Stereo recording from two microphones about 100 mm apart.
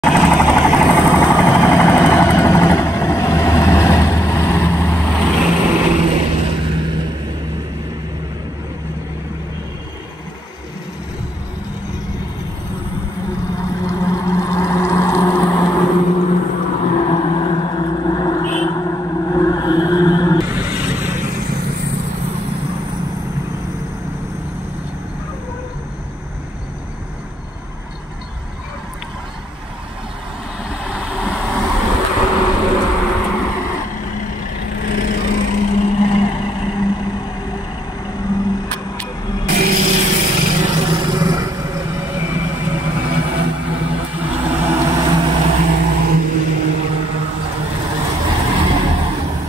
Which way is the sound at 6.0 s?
60° right (ahead or behind).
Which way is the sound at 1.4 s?
25° left (ahead or behind).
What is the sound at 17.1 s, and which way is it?
Vehicle, 65° left (ahead or behind).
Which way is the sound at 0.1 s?
10° right (ahead or behind).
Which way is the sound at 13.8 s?
30° left (ahead or behind).